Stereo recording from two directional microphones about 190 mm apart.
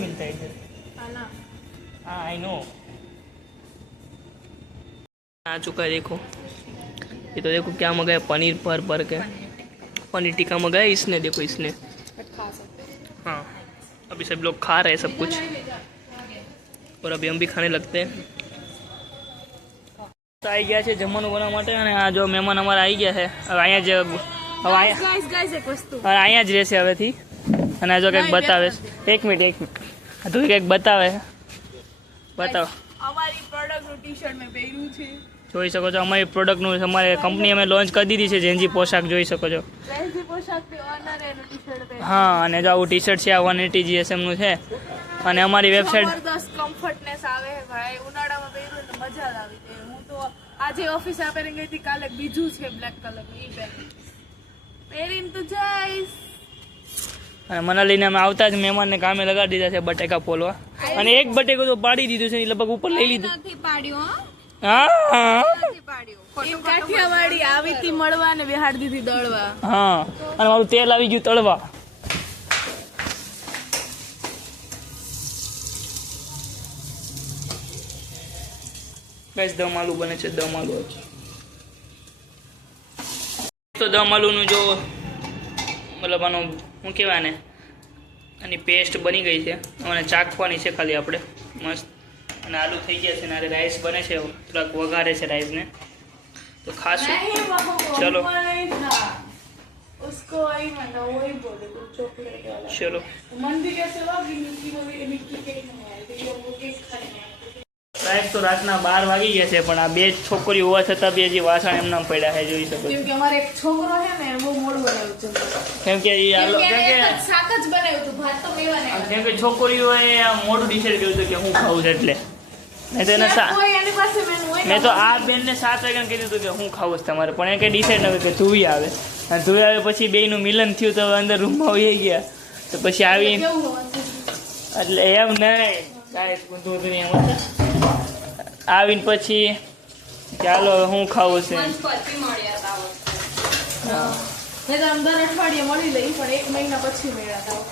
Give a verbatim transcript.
मिलता है इधर खाना। हाँ आई नो। आ चुका है देखो, ये तो देखो क्या मंगाया, पनीर भर भर के पनीर टिक्का मंगाया इसने, देखो इसने। हाँ अभी सब लोग खा रहे हैं सब कुछ, और अभी हम भी खाने लगते हैं। तो आई गया है जमવાનું બનાવવા માટે, અને આ જો મહેમાન અમારા આવી ગયા છે હવે અહીંયા જ હવે ગાઈસ ગાઈસ એક વસ્તુ હવે અહીંયા જ રહેશે હવેથી। અને જો કંઈક બતાવે, એક મિનિટ એક મિનિટ તો કંઈક બતાવે, બતાવો। અમારી પ્રોડક્ટનું ટી-શર્ટ મેં પહેર્યું છે, જોઈ શકો છો। અમારી પ્રોડક્ટનું અમારે કંપની અમે લોન્ચ કરી દીધી છે, જેનજી પોશાક જોઈ શકો છો। જેનજી પોશાકની ઓનર એનું ટી-શર્ટ પહેર્યું। હા અને જો આવું ટી-શર્ટ છે, આ વન એટી જીએસએમનું છે। અને અમારી વેબસાઇટ જબરદસ્ત કમ્ફર્ટનેસ આવે છે ભાઈ, ઉનાળામાં પહેર્યું તો મજા જ આવી જાય। હું તો આજે ઓફિસ આ પહેરીને ગઈ હતી, કાલે બીજું છે બ્લેક કલરનું, ઈ પહેરી પહેરીને તો જઈશ। અને મનાલીને અમે આવતા જ મહેમાનને કામે લગાડી દીધા છે બટેકા ફોલવા, અને એક બટેકો તો પાડી દીધું છે, લગભગ ઉપર લઈ લીધું નથી પાડ્યો। હા નથી પાડ્યો, ખોટું કાઠિયાવાડી આવી હતી મળવા ને બેહાડ દીધી દળવા। હા અને મારું તેલ આવી ગયું તળવા। गाइस दम आलू बने छे, दम आलू तो दम आलू नु जो मतलब आनो हूँ कहवा ने आनी पेस्ट बनी गई है, अने चाखवानी है खाली आपणे मस्त। અને આલુ થઈ ગયા છે ને આરે રાઈસ બને છે, થોડાક વઘારે છે રાઈસ ને, તો ખાશું। ચલો उसको वही मतलब वही बोले तो चॉकलेट वाला। चलो मंदी कैसे होगी, मिट्टी में मिट्टी के नहीं है वो केक खाने। राइस तो रातना बार वागी गया है, पण आ बे छोकरी होवा छता बे जी वासण एमना પડ્યા છે, જોઈ શકો છો। કેમ કે અમારે એક છોકરો છે ને બહુ મોડું બનાવ્યું છે, કેમ કે ઈ આલો કેમ કે શાક જ બનાવ્યું હતું, ભાત તો મેવા નહીં। કેમ કે છોકરીઓએ આ મોડું ડિસાઈડ કર્યું હતું કે હું ખાવું છે, એટલે નહીં તો એને કોઈ એની પાસે મેનુ હોય। મેં તો આ બેનને સાત વાગ્યાને કીધું હતું કે હું ખાવું છે તમારે, પણ એ કે ડિસાઈડ ન કે ધુવી આવે, અને ધુવી આવે પછી બેયનું મિલન થયું તો અંદર રૂમમાં આવી ગયા, તો પછી આવી એટલે એમ નહીં ગાઈસ બધું બધું એમ હતું। આવીને પછી ચાલો હું ખાવું છે, દર અઠવાડિયે મળી લઈ, પણ એક મહિના પછી મળ્યા હતા।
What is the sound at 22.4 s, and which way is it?
Speech, centre (ahead or behind).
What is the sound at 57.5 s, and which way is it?
Speech, 5° left (ahead or behind).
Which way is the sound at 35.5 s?
5° right (ahead or behind).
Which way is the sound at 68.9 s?
55° left (ahead or behind).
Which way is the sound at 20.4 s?
15° left (ahead or behind).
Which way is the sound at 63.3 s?
30° left (ahead or behind).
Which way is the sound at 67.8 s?
20° left (ahead or behind).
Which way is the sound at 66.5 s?
70° left (ahead or behind).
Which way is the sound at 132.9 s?
Centre (ahead or behind).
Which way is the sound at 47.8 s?
5° left (ahead or behind).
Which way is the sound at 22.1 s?
10° left (ahead or behind).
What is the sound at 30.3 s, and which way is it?
Speech, centre (ahead or behind).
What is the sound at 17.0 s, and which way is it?
A man's voice, 5° left (ahead or behind).